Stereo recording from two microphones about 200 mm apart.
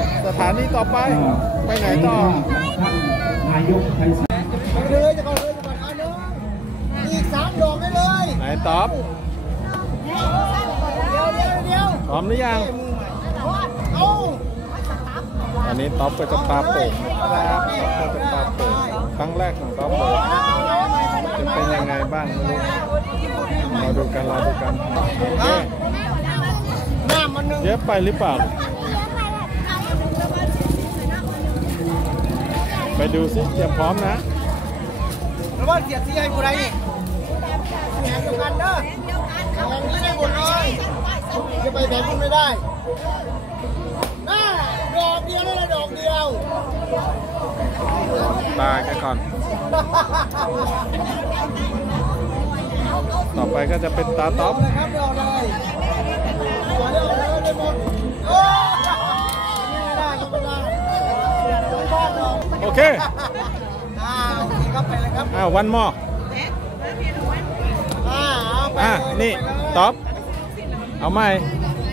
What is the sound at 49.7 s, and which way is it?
Music, 25° right (ahead or behind).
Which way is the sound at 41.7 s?
20° right (ahead or behind).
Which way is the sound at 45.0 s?
30° right (ahead or behind).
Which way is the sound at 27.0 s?
Centre (ahead or behind).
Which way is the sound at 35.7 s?
Centre (ahead or behind).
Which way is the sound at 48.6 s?
Centre (ahead or behind).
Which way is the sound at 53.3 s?
Centre (ahead or behind).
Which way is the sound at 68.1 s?
Centre (ahead or behind).